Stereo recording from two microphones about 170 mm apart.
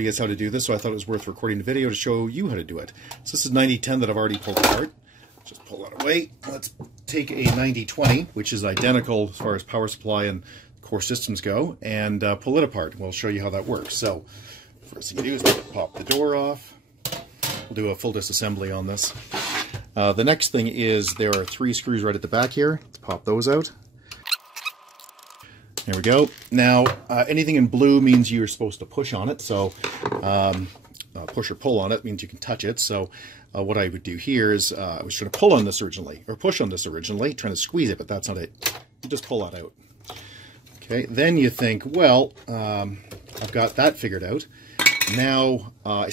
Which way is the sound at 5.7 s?
50° right (ahead or behind).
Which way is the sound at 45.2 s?
50° right (ahead or behind).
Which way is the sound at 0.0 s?
50° right (ahead or behind).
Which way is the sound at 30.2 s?
55° right (ahead or behind).